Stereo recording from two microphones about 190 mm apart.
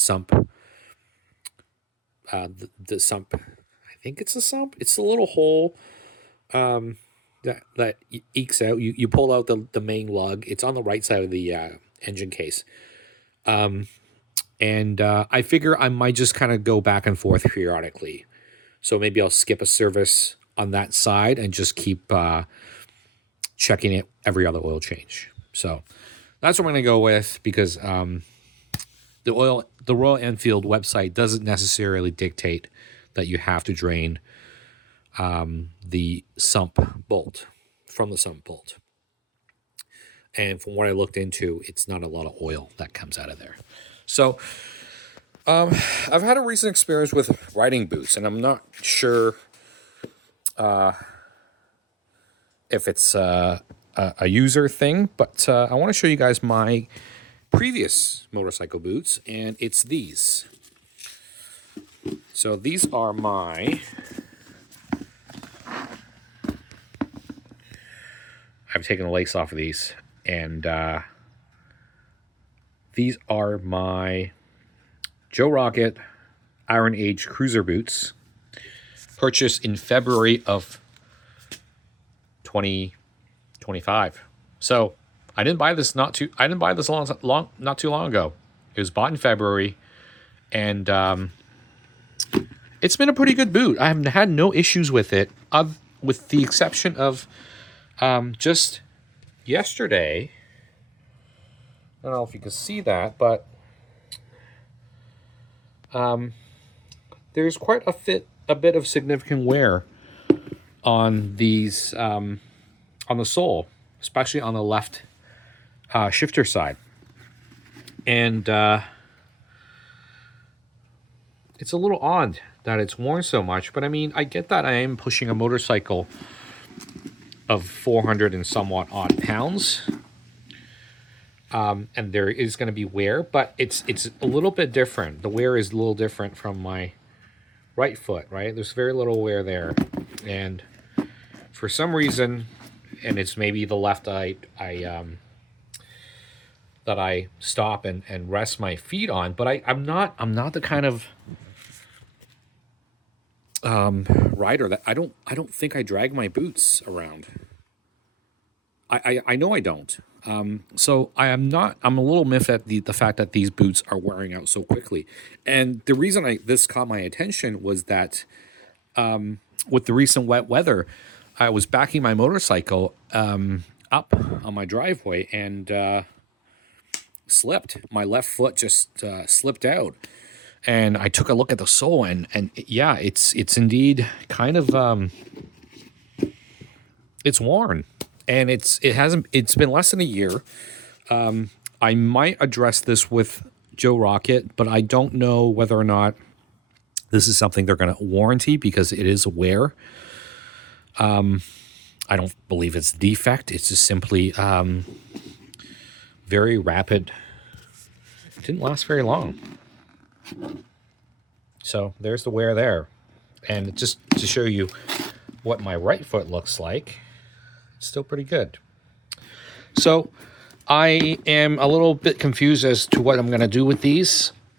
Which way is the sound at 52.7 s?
60° right (ahead or behind).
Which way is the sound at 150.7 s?
5° right (ahead or behind).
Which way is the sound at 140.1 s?
Centre (ahead or behind).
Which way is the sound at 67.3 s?
Centre (ahead or behind).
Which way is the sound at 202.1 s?
55° right (ahead or behind).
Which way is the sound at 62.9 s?
25° right (ahead or behind).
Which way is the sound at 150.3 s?
15° left (ahead or behind).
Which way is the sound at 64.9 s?
10° right (ahead or behind).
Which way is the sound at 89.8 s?
5° left (ahead or behind).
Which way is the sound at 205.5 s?
55° right (ahead or behind).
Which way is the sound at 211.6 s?
10° right (ahead or behind).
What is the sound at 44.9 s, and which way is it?
Speech, 60° right (ahead or behind).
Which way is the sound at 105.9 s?
5° left (ahead or behind).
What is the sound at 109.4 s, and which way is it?
Speech, 35° left (ahead or behind).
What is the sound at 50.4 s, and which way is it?
Speech, 60° right (ahead or behind).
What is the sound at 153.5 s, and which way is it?
Speech, 55° right (ahead or behind).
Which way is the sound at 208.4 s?
30° right (ahead or behind).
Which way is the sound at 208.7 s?
10° right (ahead or behind).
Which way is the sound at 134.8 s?
Centre (ahead or behind).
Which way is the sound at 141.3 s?
5° left (ahead or behind).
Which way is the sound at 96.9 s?
Centre (ahead or behind).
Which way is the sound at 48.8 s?
60° right (ahead or behind).